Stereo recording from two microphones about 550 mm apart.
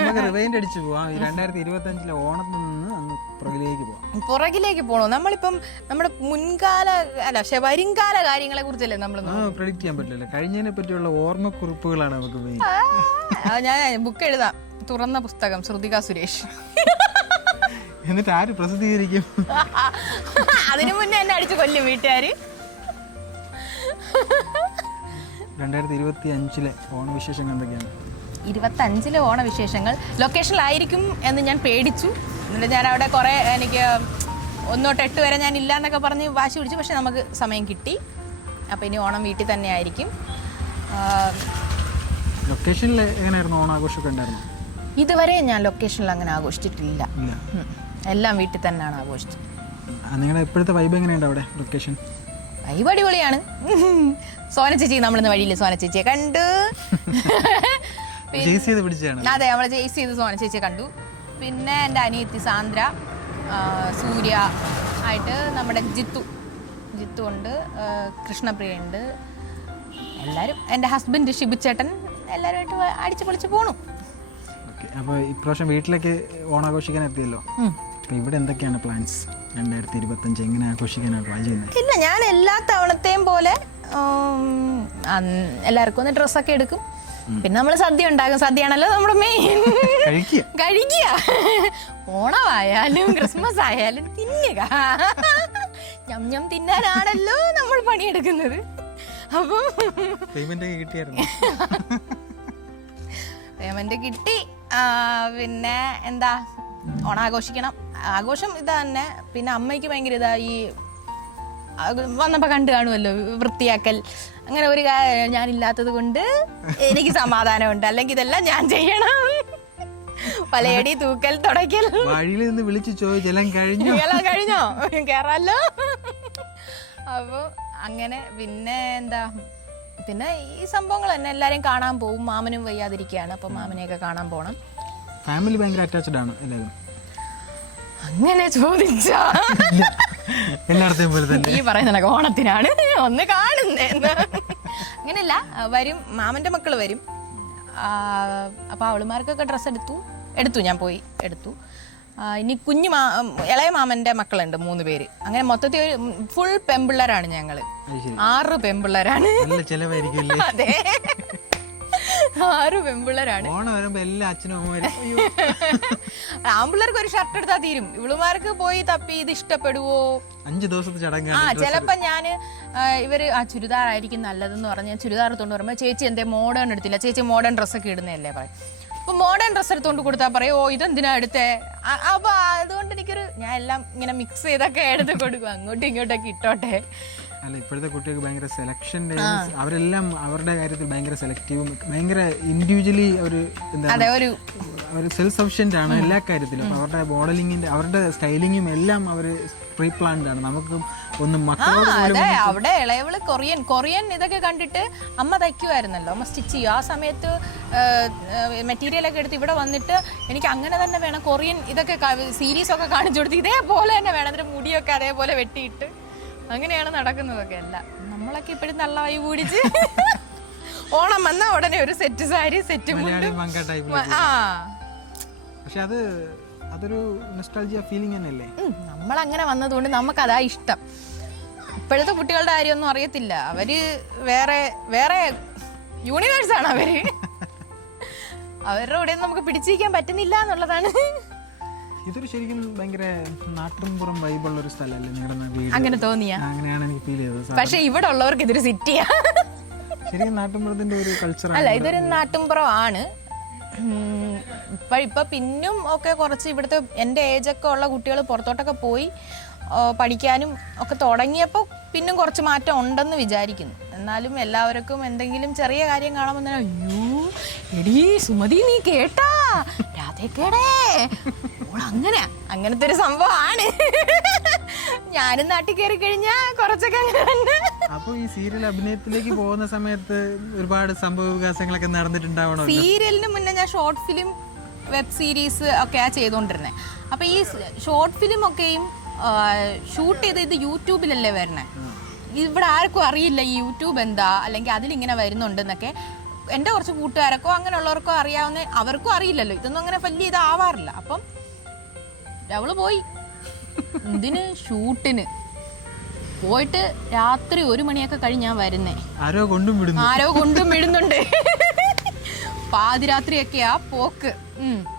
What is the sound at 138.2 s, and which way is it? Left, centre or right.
A woman's voice, right.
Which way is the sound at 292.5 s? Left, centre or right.
Right.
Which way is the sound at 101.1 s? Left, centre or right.
Right.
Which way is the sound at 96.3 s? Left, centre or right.
Right.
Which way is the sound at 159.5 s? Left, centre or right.
Left.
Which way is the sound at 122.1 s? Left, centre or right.
Left.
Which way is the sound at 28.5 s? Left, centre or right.
Right.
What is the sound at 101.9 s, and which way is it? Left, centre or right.
Music, left.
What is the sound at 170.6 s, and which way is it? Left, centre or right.
Speech, left.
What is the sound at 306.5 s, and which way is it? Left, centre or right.
Speech, right.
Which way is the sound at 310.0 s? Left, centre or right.
Right.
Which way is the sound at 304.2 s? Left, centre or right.
Right.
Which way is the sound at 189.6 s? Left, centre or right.
Left.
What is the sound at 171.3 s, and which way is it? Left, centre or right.
A woman's voice, right.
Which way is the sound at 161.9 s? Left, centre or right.
Right.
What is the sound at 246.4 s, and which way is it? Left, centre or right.
Speech, left.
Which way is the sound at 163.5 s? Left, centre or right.
Left.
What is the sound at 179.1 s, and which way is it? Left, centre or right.
A woman's voice, right.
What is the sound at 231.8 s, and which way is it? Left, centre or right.
A woman's voice, right.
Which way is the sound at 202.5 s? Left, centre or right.
Right.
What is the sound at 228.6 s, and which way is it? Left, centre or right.
A woman's voice, right.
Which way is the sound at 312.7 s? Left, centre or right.
Right.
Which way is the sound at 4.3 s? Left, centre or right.
Right.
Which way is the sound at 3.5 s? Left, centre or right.
Left.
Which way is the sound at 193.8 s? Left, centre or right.
Right.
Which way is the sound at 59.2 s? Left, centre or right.
Right.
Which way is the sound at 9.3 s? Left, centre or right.
Left.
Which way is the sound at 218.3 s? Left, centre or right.
Right.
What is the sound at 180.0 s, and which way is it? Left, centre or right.
Speech, right.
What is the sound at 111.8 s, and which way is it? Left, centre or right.
Speech, right.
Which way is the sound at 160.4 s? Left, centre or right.
Right.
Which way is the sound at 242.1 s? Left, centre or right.
Left.